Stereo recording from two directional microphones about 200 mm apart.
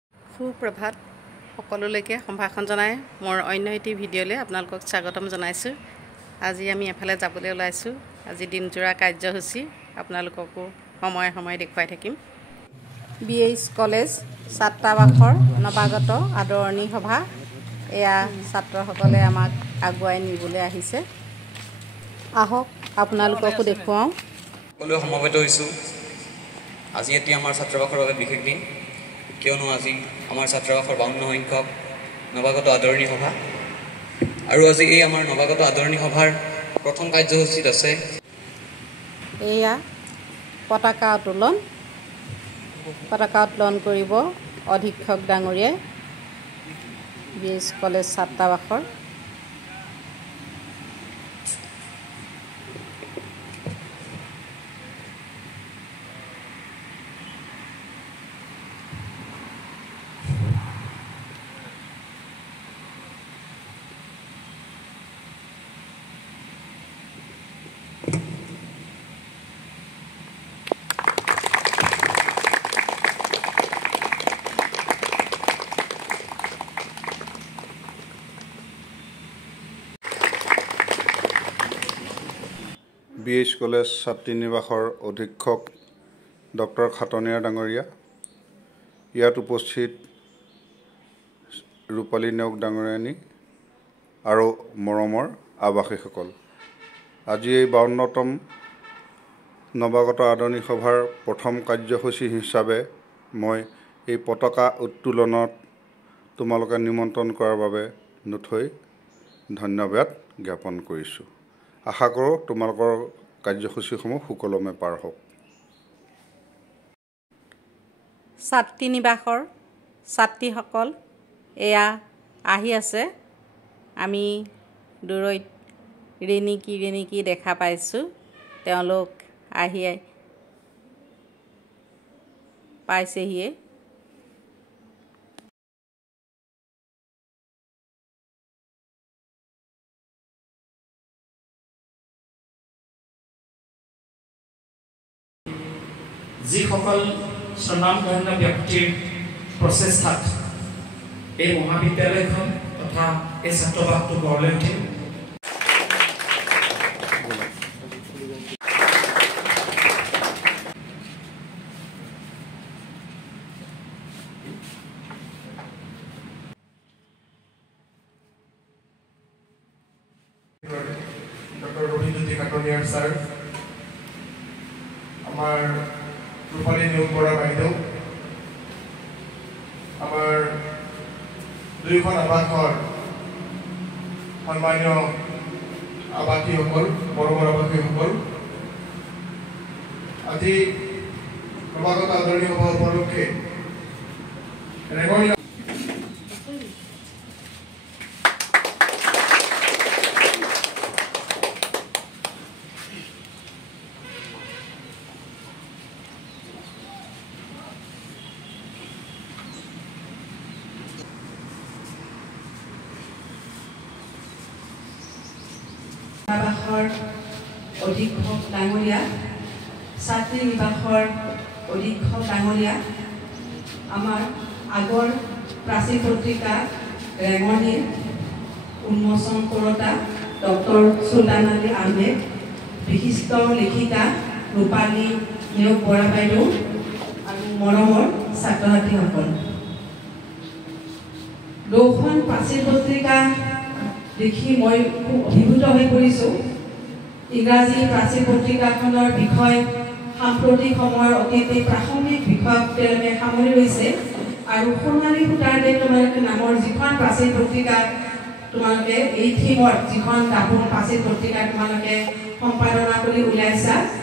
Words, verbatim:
সুপ্ৰভাত সকলোলৈকে সম্ভাষণ জনাই মোৰ অন্য এটি ভিডিঅ'লৈ আপোনালোকক স্বাগতম জনাইছোঁ। আজি আমি এফালে যাবলৈ ওলাইছোঁ। আজি দিনজোৰা কাৰ্যসূচী আপোনালোককো সময় সময় দেখুৱাই থাকিম। বি এইচ কলেজ ছাত্ৰাবাসৰ নৱাগত আদৰণি সভা এয়া ছাত্ৰসকলে আমাক আগুৱাই নিবলৈ আহিছে। আহক আপোনালোককো দেখুৱাওঁ। সকলোৱে সমবেত হৈছোঁ। আজি এটি আমাৰ ছাত্ৰাবাসৰ বাবে বিশেষ দিন, কিয়নো আজি আমাৰ ছাত্ৰাবাসৰ বাৱন্ন সংখ্যক নৱাগত আদৰণি সভা, আৰু আজি এই আমাৰ নৱাগত আদৰণি সভাৰ প্ৰথম কাৰ্যসূচীত আছে এয়া পতাকা উত্তোলন। পতাকা উত্তোলন কৰিব অধীক্ষক ডাঙৰীয়াই B H college ছাত্ৰাবাসৰ। B H college ছাত্ৰী নিবাসৰ অধীক্ষক ডক্টৰ খাটনিয়া ডাঙৰীয়া, ইয়াত উপস্থিত ৰূপালী নেওগ ডাঙৰীয়ানী আৰু মৰমৰ আৱাসীসকল, আজি এই বাৱন্নতম নৱাগত আদৰণি সভাৰ প্ৰথম কাৰ্যসূচী হিচাপে মই এই পতাকা উত্তোলনত তোমালোকে নিমন্ত্ৰণ কৰাৰ বাবে নথৈ ধন্যবাদ জ্ঞাপন কৰিছোঁ। আশা কৰোঁ তোমালোকৰ কাৰ্যসূচীসমূহ সুকলমে পাৰ হওক। ছাত্ৰী নিবাসৰ ছাত্ৰীসকল এয়া আহি আছে। আমি দূৰৈত ৰেণিকি ৰেণিকি দেখা পাইছোঁ। তেওঁলোক আহি পাইছেহিয়ে। যিসকল স্বনামধন্য ব্যক্তিৰ প্ৰচেষ্টাত এই মহাবিদ্যালয়খন তথা এই ছাত্ৰবাসটো গঢ়লৈ উঠিল, ডক্টৰ ৰবীন্দ্ৰজ্যোতি কাকনিয়াৰ ছাৰ, আমাৰ ৰূপালী নেওগ বৰা বাইদেউ, আমাৰ দুয়োখন আৱাসৰ সন্মানীয় আৱাসীসকল, মৰমৰ আৱাসীসকল, আজি নৱাগত আদৰণি সভা উপলক্ষে ৰেঙনি অধীক্ষক ডাঙৰীয়া, ছাত্ৰী নিবাসৰ অধীক্ষক ডাঙৰীয়া, আমাৰ আগৰ প্ৰাচীন পত্ৰিকা ৰেঙনিৰ উন্মোচন কৰোতা ডক্টৰ চুলতান আলী আহমেদ, বিশিষ্ট লেখিকা ৰূপালী নেওগ বৰা বাইদেউ আৰু মৰমৰ ছাত্ৰ ছাত্ৰীসকল, দুখন প্ৰাচীন পত্ৰিকা দেখি মই খুব অভিভূত হৈ পৰিছোঁ। ইংৰাজী প্ৰাচীন পত্ৰিকাখনৰ বিষয় সাম্প্ৰতিক সময়ৰ অতীতে প্ৰাসংগিক বিষয়ক তেওঁলোকে সামৰি লৈছে, আৰু সোণালী সূতাৰ দেশ তোমালোকে নামৰ যিখন প্ৰাচীন পত্ৰিকা তোমালোকে এই থিমত যিখন দাপোন প্ৰাচীন পত্ৰিকা তোমালোকে সম্পাদনা কৰি ওলাইছা,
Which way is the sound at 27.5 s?
20° left (ahead or behind).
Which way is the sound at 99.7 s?
Centre (ahead or behind).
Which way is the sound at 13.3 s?
10° right (ahead or behind).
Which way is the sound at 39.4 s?
15° right (ahead or behind).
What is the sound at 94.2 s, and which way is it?
A man's voice, 5° left (ahead or behind).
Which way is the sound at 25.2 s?
15° left (ahead or behind).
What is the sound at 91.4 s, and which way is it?
Speech, 5° left (ahead or behind).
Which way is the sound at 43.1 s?
20° right (ahead or behind).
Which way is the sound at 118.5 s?
10° right (ahead or behind).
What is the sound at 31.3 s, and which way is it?
A man's voice, 55° left (ahead or behind).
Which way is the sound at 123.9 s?
10° right (ahead or behind).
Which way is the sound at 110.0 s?
5° left (ahead or behind).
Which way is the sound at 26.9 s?
35° left (ahead or behind).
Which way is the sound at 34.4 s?
55° left (ahead or behind).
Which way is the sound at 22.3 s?
20° right (ahead or behind).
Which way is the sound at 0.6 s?
Centre (ahead or behind).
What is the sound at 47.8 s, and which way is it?
Speech, 20° right (ahead or behind).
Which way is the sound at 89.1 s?
5° left (ahead or behind).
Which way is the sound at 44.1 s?
20° right (ahead or behind).